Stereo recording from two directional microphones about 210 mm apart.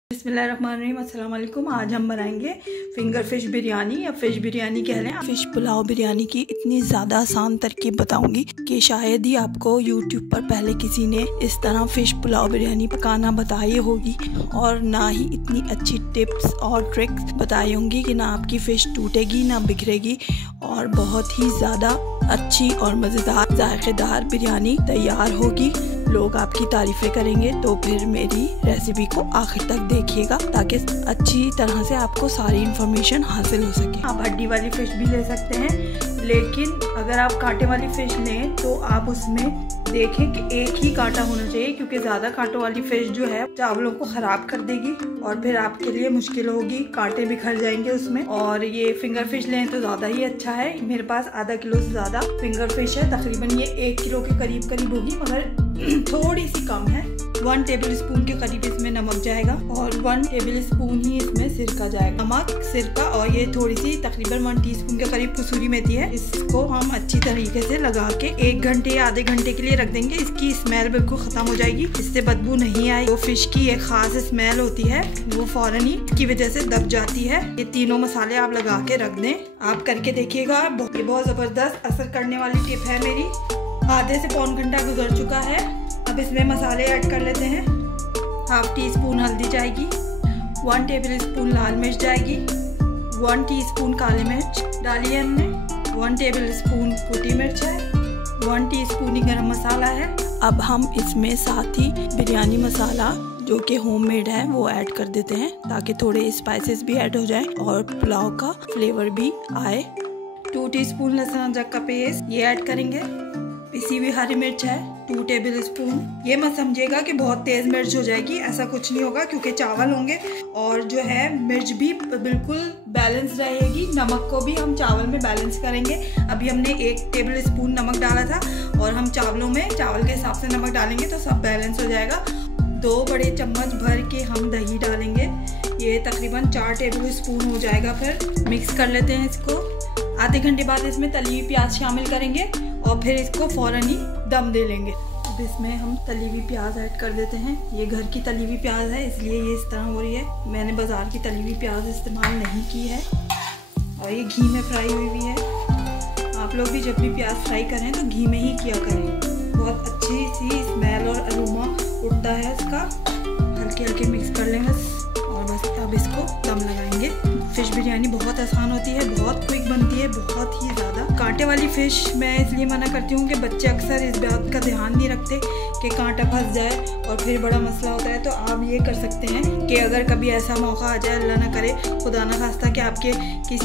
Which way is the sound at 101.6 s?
50° left (ahead or behind).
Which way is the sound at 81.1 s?
50° left (ahead or behind).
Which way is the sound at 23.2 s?
45° left (ahead or behind).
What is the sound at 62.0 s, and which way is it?
Speech, 30° left (ahead or behind).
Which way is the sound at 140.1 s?
45° left (ahead or behind).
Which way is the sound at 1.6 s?
10° left (ahead or behind).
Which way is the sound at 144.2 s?
40° left (ahead or behind).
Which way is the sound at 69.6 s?
45° left (ahead or behind).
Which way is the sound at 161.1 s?
Centre (ahead or behind).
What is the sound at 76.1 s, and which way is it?
Speech, 45° left (ahead or behind).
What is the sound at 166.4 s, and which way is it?
Music, centre (ahead or behind).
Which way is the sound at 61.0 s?
Centre (ahead or behind).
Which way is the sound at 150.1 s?
35° left (ahead or behind).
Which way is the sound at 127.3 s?
50° left (ahead or behind).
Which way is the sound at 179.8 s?
40° left (ahead or behind).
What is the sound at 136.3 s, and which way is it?
Speech, 45° left (ahead or behind).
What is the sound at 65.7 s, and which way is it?
Speech, 45° left (ahead or behind).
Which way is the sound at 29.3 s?
45° left (ahead or behind).